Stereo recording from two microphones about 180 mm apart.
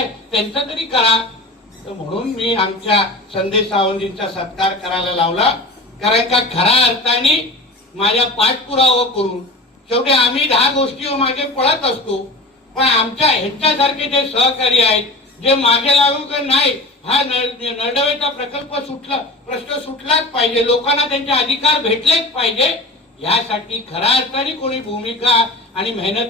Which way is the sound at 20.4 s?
35° left (ahead or behind).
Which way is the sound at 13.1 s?
35° left (ahead or behind).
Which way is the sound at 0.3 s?
35° left (ahead or behind).